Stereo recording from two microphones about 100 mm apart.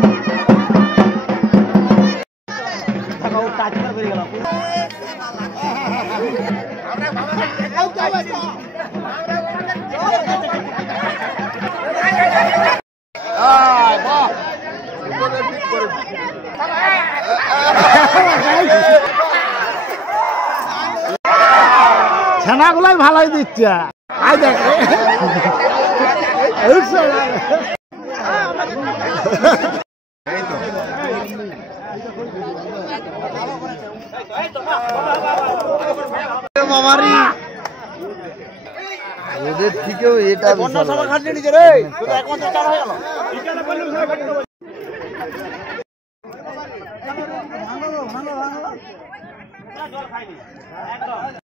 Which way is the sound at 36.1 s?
5° right (ahead or behind).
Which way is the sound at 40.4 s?
5° right (ahead or behind).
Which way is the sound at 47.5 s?
45° left (ahead or behind).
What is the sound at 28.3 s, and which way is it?
Chatter, 15° right (ahead or behind).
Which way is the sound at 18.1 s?
15° right (ahead or behind).